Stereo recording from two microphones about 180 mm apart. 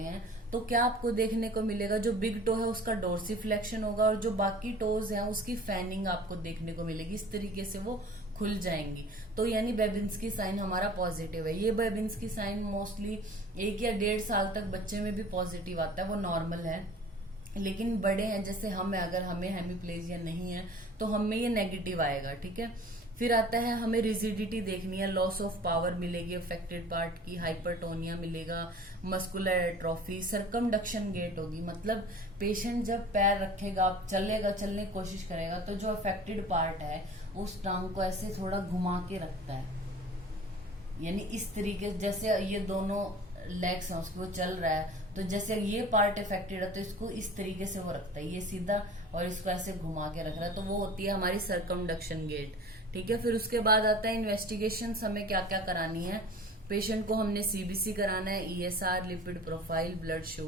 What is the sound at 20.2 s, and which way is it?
Speech, 50° right (ahead or behind).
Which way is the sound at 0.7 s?
50° right (ahead or behind).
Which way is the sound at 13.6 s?
50° right (ahead or behind).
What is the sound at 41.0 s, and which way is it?
A woman's voice, 40° right (ahead or behind).